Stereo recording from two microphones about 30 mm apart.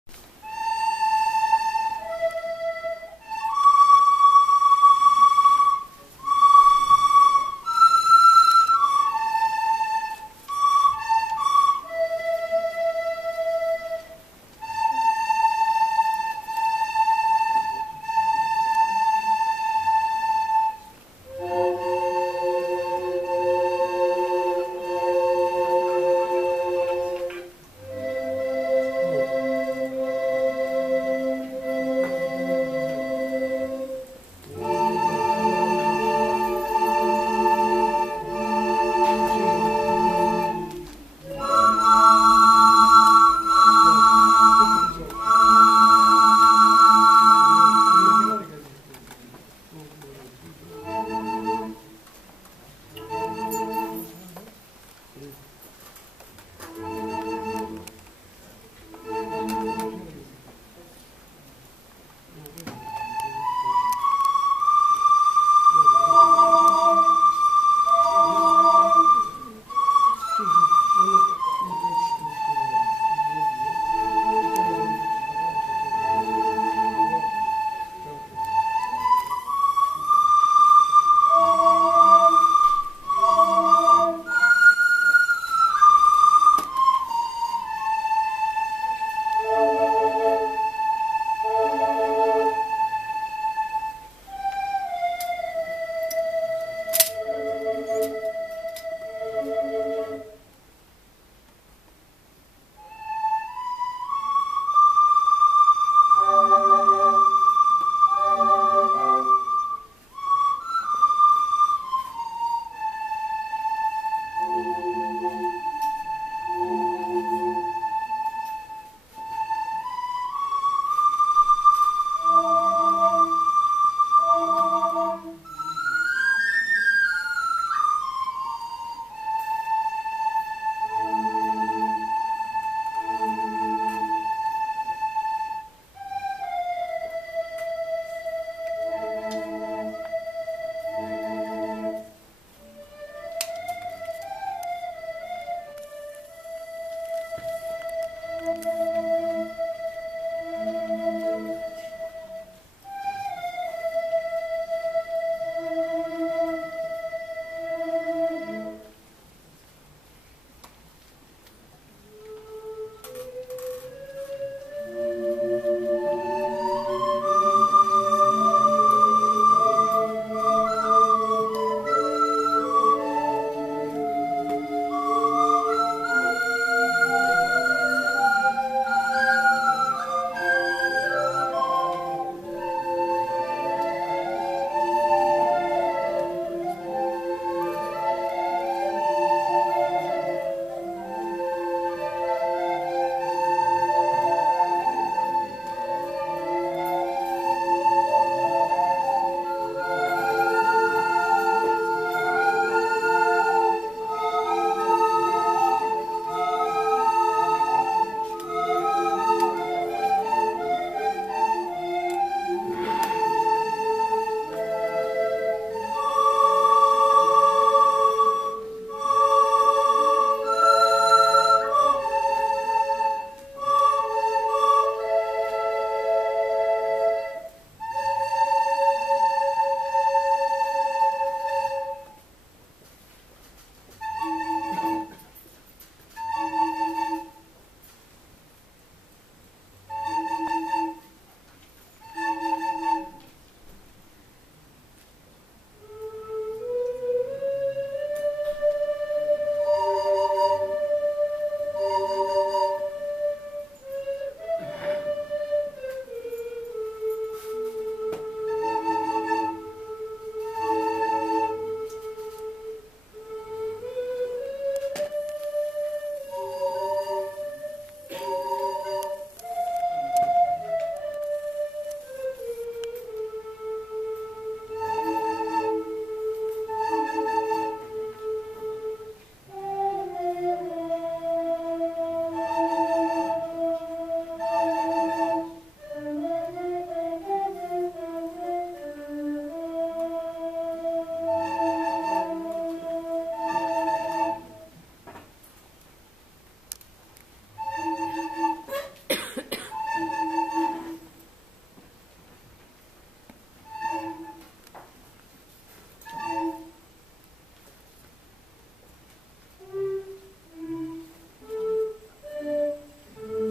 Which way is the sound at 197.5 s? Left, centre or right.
Centre.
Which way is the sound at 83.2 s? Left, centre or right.
Centre.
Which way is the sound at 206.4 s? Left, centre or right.
Centre.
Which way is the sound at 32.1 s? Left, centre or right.
Centre.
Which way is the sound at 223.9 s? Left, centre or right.
Centre.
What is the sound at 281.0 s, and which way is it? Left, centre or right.
Music, centre.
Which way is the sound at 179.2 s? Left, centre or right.
Centre.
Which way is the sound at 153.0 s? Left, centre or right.
Centre.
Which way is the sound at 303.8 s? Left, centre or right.
Left.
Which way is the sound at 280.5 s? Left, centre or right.
Centre.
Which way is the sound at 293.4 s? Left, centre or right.
Centre.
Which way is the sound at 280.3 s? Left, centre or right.
Right.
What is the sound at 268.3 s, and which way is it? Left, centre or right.
Music, centre.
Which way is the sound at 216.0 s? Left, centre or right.
Centre.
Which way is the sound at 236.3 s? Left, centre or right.
Centre.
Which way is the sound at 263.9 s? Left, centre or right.
Centre.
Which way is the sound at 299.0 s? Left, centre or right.
Right.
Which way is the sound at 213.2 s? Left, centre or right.
Centre.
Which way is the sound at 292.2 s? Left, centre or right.
Centre.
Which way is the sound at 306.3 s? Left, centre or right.
Centre.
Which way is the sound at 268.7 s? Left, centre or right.
Centre.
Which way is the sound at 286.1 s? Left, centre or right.
Centre.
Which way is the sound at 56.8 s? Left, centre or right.
Centre.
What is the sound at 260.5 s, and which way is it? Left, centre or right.
Music, centre.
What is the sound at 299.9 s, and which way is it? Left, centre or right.
Music, centre.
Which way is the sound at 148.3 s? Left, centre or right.
Centre.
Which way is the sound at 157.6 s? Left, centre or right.
Centre.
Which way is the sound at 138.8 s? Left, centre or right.
Centre.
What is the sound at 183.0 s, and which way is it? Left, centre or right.
Music, centre.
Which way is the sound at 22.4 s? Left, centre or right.
Centre.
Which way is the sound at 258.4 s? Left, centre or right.
Centre.